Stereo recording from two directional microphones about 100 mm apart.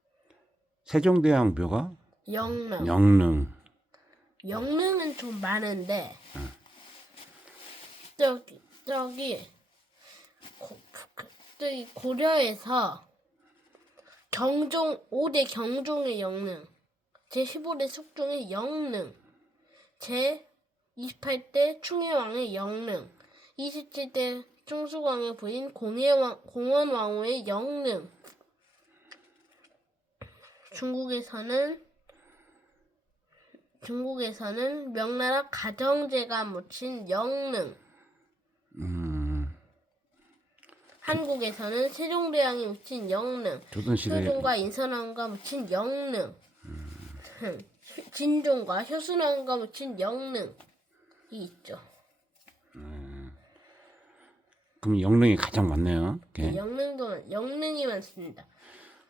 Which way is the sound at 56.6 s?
45° right (ahead or behind).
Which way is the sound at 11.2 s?
45° right (ahead or behind).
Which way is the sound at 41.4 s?
40° right (ahead or behind).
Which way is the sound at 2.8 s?
10° right (ahead or behind).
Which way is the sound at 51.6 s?
40° right (ahead or behind).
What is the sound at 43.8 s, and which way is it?
Speech, 15° right (ahead or behind).